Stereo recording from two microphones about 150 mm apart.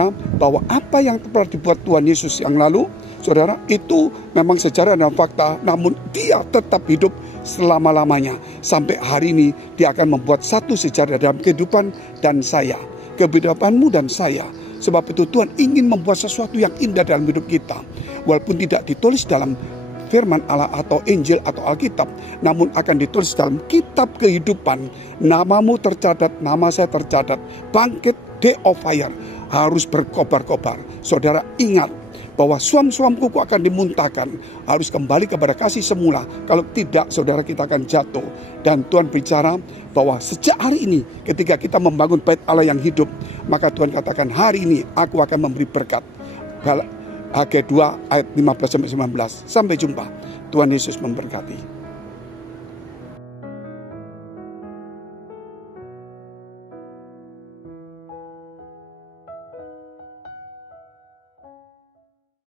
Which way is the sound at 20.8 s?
50° left (ahead or behind).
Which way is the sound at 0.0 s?
45° left (ahead or behind).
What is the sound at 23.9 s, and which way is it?
A man's voice, 45° left (ahead or behind).